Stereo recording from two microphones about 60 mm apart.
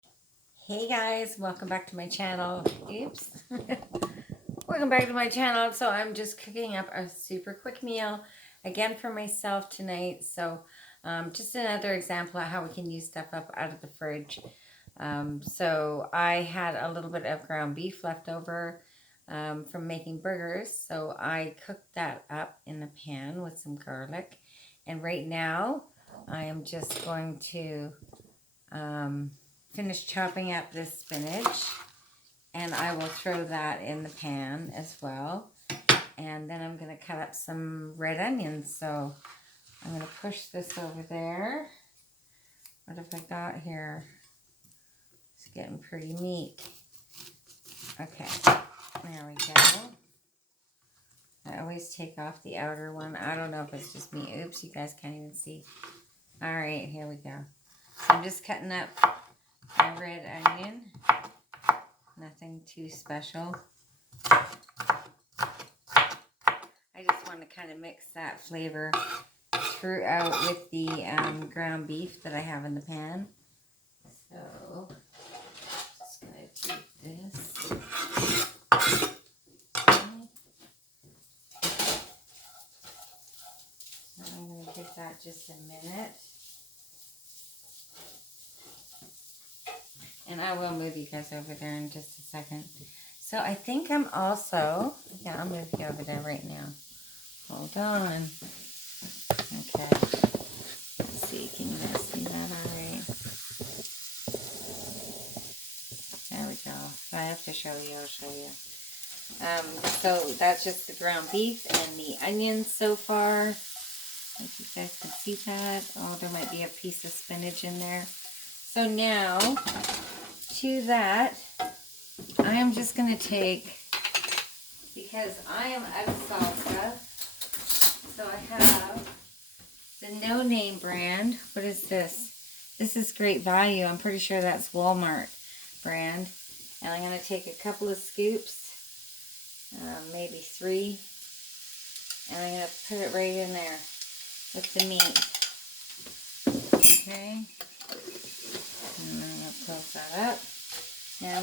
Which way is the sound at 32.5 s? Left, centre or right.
Left.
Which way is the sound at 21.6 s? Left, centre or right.
Centre.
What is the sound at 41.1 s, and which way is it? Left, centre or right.
Speech, centre.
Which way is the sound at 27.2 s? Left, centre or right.
Left.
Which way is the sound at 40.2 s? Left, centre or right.
Left.